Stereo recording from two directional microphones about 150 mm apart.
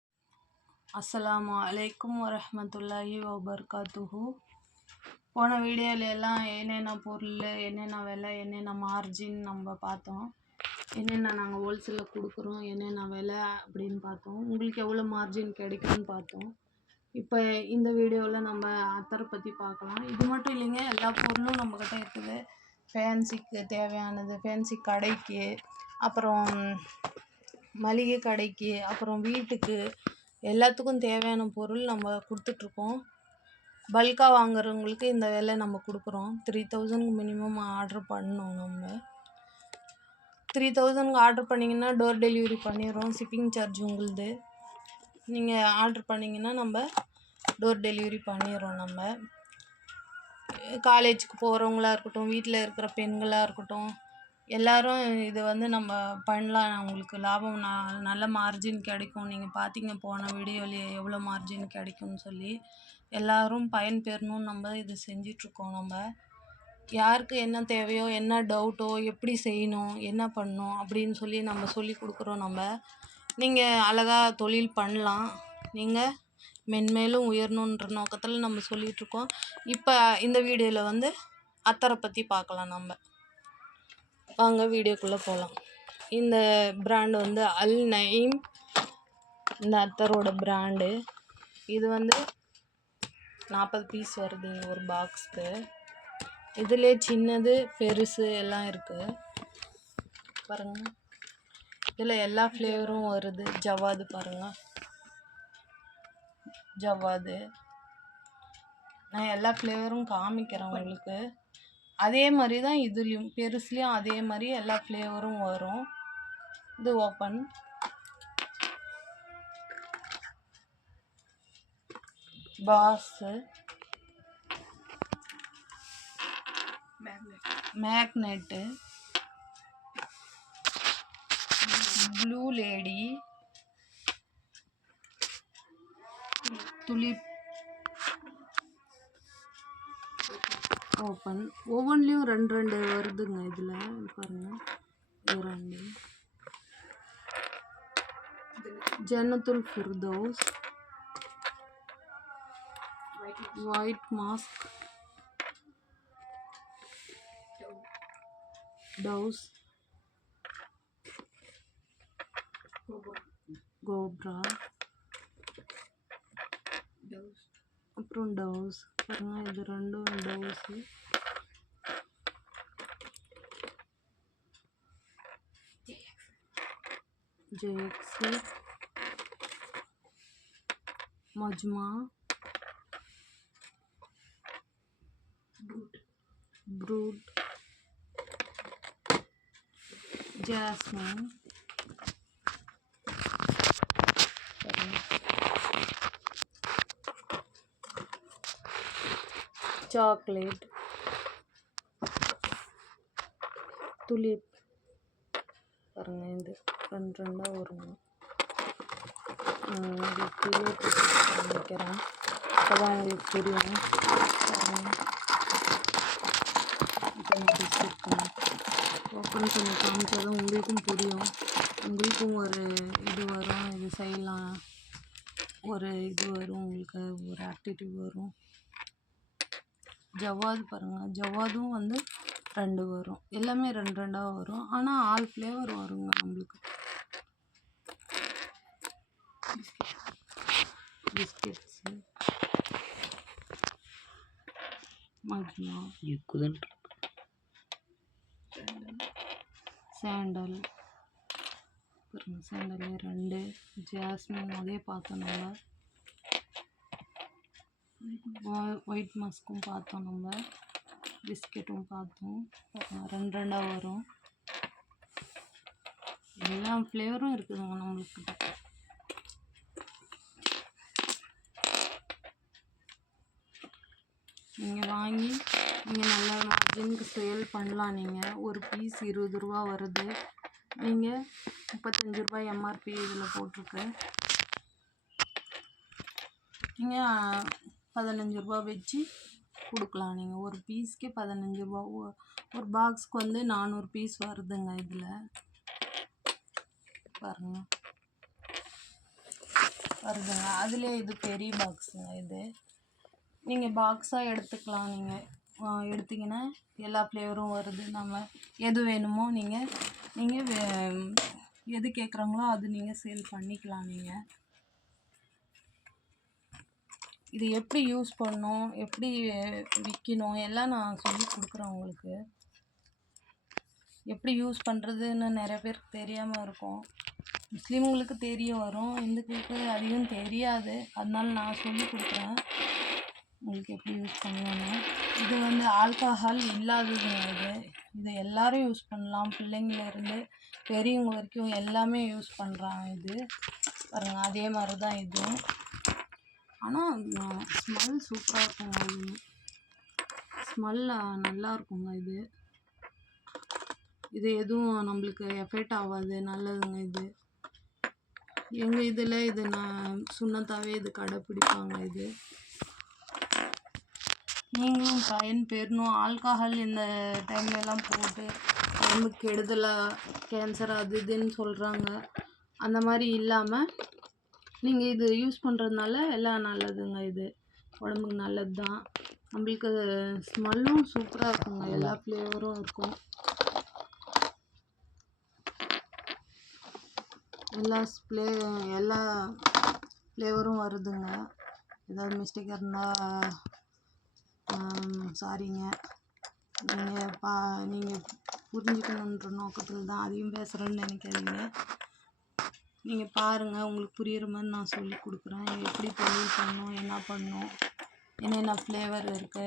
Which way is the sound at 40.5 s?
50° right (ahead or behind).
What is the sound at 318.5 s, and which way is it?
Speech, 30° right (ahead or behind).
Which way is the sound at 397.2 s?
20° right (ahead or behind).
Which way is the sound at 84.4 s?
50° right (ahead or behind).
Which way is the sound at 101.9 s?
45° right (ahead or behind).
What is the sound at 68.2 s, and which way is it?
Speech, 45° right (ahead or behind).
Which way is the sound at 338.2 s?
50° right (ahead or behind).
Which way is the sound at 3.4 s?
40° right (ahead or behind).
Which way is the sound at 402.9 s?
Centre (ahead or behind).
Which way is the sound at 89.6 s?
45° right (ahead or behind).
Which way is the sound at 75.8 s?
50° right (ahead or behind).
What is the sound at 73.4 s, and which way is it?
Speech, 50° right (ahead or behind).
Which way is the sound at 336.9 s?
5° left (ahead or behind).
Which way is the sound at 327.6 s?
35° right (ahead or behind).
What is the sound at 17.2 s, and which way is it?
Speech, 45° right (ahead or behind).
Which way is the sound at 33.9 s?
50° right (ahead or behind).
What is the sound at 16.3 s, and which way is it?
Speech, 60° right (ahead or behind).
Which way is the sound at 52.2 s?
55° right (ahead or behind).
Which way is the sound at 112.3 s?
45° right (ahead or behind).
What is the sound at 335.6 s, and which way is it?
Speech, 50° right (ahead or behind).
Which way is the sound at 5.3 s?
50° right (ahead or behind).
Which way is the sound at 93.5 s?
50° right (ahead or behind).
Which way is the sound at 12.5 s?
40° right (ahead or behind).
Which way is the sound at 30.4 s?
55° right (ahead or behind).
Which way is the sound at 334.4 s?
10° right (ahead or behind).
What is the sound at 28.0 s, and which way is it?
Speech, 60° right (ahead or behind).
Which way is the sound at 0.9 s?
45° right (ahead or behind).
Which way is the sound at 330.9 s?
45° right (ahead or behind).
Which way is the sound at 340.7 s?
35° right (ahead or behind).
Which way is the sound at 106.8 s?
50° right (ahead or behind).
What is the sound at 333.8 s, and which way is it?
Speech, 55° right (ahead or behind).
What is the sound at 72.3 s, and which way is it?
Speech, 5° right (ahead or behind).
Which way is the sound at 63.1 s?
40° right (ahead or behind).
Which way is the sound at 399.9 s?
30° right (ahead or behind).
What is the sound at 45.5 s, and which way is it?
Speech, 55° right (ahead or behind).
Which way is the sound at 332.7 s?
5° right (ahead or behind).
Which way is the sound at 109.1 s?
10° right (ahead or behind).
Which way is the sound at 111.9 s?
45° right (ahead or behind).